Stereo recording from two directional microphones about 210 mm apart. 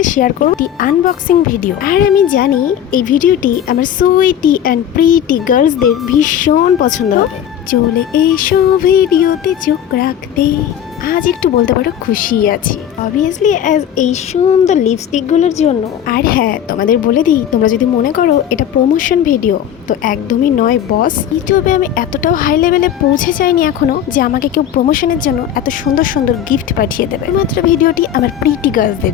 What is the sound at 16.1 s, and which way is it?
A woman's voice, 45° left (ahead or behind).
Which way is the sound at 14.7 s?
35° left (ahead or behind).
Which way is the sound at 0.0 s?
40° left (ahead or behind).